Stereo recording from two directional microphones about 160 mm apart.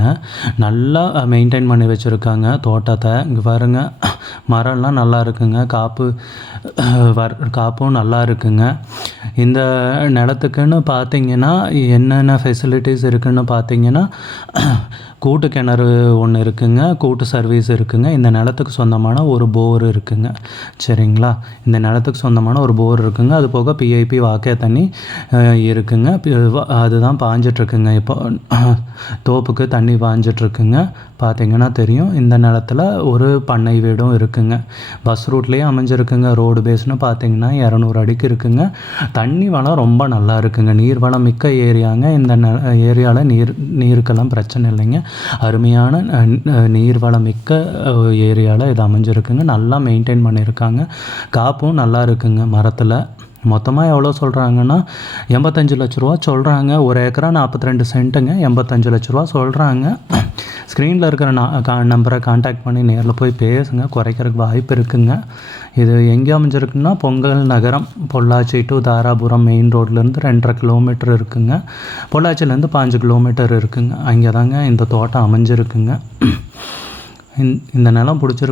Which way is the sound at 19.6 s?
30° left (ahead or behind).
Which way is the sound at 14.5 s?
35° left (ahead or behind).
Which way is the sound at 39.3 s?
20° left (ahead or behind).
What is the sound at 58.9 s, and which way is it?
Speech, 20° left (ahead or behind).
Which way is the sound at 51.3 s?
25° left (ahead or behind).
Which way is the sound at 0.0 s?
30° left (ahead or behind).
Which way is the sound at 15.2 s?
30° left (ahead or behind).